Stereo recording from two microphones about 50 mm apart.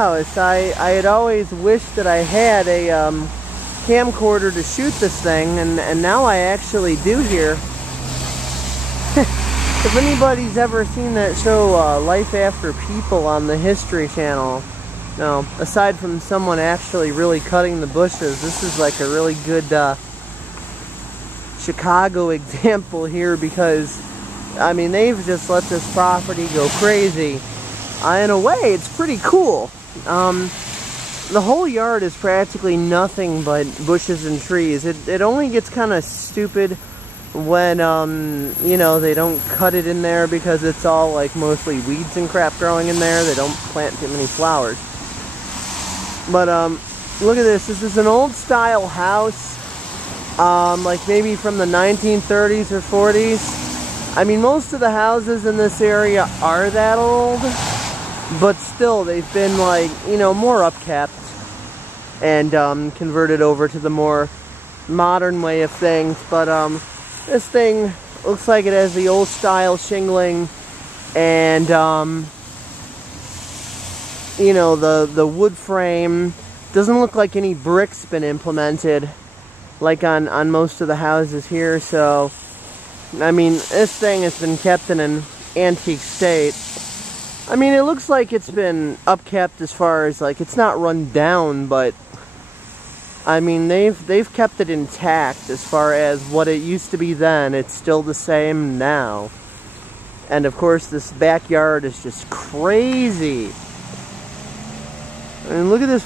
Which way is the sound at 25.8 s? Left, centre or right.
Centre.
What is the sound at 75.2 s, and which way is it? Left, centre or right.
Speech, centre.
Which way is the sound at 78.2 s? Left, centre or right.
Centre.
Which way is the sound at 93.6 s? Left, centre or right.
Right.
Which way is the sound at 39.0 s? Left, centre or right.
Right.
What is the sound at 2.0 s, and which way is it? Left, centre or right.
Speech, right.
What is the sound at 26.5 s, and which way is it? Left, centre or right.
Speech, centre.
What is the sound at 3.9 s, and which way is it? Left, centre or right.
Speech, right.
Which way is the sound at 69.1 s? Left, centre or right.
Centre.